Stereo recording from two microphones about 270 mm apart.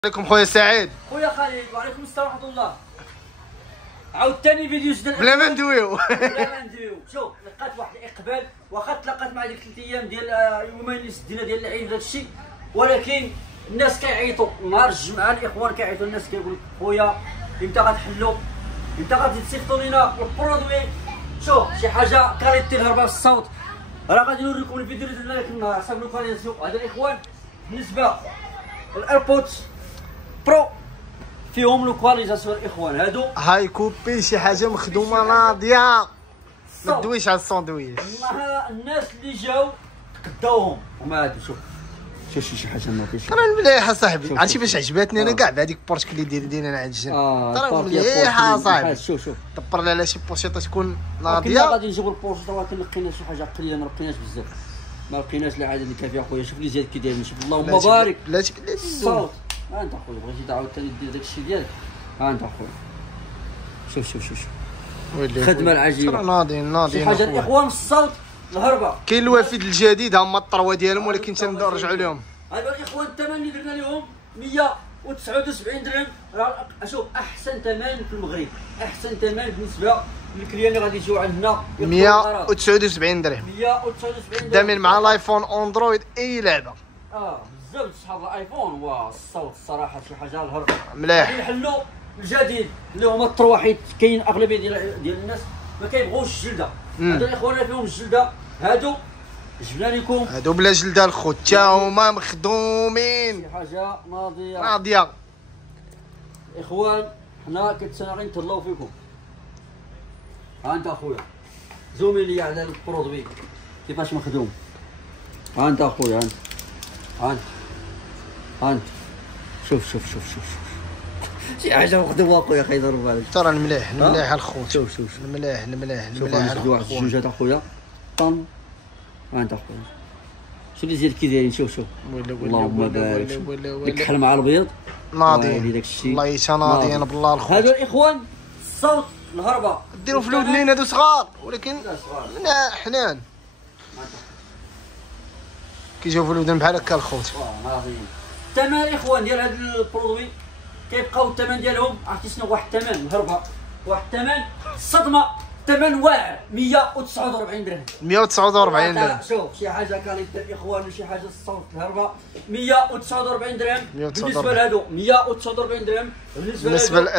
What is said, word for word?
عليكم خويا سعيد. خويا خالد وعليكم السلام ورحمة الله. عاود ثاني فيديو جديد بلا ما ندويو بلا ما ندويو. شوف لقات واحد الاقبال واخا تلاقات مع ديك ثلاث ايام ديال يومين اللي سدينا ديال العيد هذا الشيء، ولكن الناس كيعيطوا نهار الجمعه، الاخوان كيعيطوا، الناس كيقول خويا امتى غتحلوا، امتى غادي تصيفطوا لينا البرودوي. شوف شي حاجه كاليتي الهربه في الصوت، راه غادي نوريكم الفيديو اللي درنا لك النهار صافي لوكاليزاسيون. هذا الاخوان بالنسبه الايربودز برو فيهم لوكاليزاسيون الاخوان هادو هاي كوبي شي حاجه مخدومه ناضيه، ما تدويش على الساندويش. الناس اللي جاو قداوهم هما هادو. شوف شوف شي حاجه نوطي راه مليحه صاحبي. عرفتي باش عجباتني انا كاع بهذيك البورش اللي داير دينا انا عند الجنب، راه مليحه صاحبي. شوف شوف دبر لها شي بورشيطه تكون ناضيه. كنا غادي نجيبو البورشيطه ولكن لقينا شي حاجه قليله، ما لقيناش بزاف، ما لقيناش العدد اللي كافي. اخويا شوف لي زيد كي داير، شوف اللهم بارك. بلاتي بلاتي الصوت. ها انت اخويا بغيتي تعاود ثاني دير داك الشيء ديالك. ها انت اخويا شوف شوف شوف شوف الخدمه العجيبه ناضيين ناضيين. شي حاجه الاخوان الصوت الهربه. كاين الوافد الجديد هما الطروه ديالهم، ولكن تنرجعوا لهم. هذا الاخوان الثمن اللي درنا لهم مية وتسعة وسبعين درهم. راه شوف احسن ثمن في المغرب، احسن ثمن بالنسبه للكليان اللي غادي يجيو عندنا. مية وتسعة وسبعين درهم مية وتسعة وسبعين درهم خدامين مع الايفون اندرويد اي لعبه. اه بزاف صحاب الايفون. والصوت الصراحه شي حاجه الهرب مليح. يحلوا الجديد اللي هما التروحيد. كاين اغلبيه ديال ديال الناس ما كيبغوش الجلده. هادو الاخوان فيهم الجلده، هادو جبنا لكم هادو بلا جلده الخوت حتى هما مخدومين. شي حاجه ناضيه ناضيه اخوان. حنا كنتسنى نتهلاو فيكم. ها انت اخويا زومي لي على البرودوي كيفاش مخدوم. ها انت اخويا ها انت ها انت ها انت شوف شوف شوف شوف شي حاجه مخدومه اخويا خا يضرب بالك. ترى المليح المليح الخوت. شوف شوف المليح المليح المليح. شوف واحد الجوجات اخويا طن. ها انت اخويا شوف لي زيد كي دايرين. شوف شوف اللهم بارك. ديك الكحل مع البيض ناضيين داك الشيء والله حتى ناضيين بالله الخوت. هادو الاخوان الصوت الهربه ديروا في الودنين. هادو صغار ولكن حنان كيجيو في الودن بحال هكا الخوت. ناضيين. الثمن الاخوان ديال هاد البرودوي كيبقاو الثمن ديالهم عرفتي شنو؟ واحد الثمن الهربه، واحد الثمن صدمه، ثمن واعر مية وتسعة وأربعين درهم مية وتسعة وأربعين درهم. شوف شي حاجه كاليتي الاخوان وشي حاجه الصوت الهربه. مية وتسعة وأربعين درهم بالنسبه لهادو، مية وتسعة وأربعين درهم بالنسبه لهادو.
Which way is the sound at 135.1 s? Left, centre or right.
Centre.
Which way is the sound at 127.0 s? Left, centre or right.
Left.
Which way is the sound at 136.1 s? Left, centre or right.
Centre.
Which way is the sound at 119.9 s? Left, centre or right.
Left.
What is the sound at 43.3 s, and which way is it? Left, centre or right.
Speech, centre.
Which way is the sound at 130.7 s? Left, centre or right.
Left.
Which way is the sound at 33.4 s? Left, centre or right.
Centre.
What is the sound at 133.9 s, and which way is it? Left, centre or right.
Speech, left.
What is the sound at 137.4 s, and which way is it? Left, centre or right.
Speech, left.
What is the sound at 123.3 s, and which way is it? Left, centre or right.
A man's voice, centre.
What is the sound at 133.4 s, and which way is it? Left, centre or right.
A man's voice, centre.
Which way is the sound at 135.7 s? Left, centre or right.
Left.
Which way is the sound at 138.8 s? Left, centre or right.
Centre.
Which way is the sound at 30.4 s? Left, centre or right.
Left.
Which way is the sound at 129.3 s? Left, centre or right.
Left.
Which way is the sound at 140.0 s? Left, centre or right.
Centre.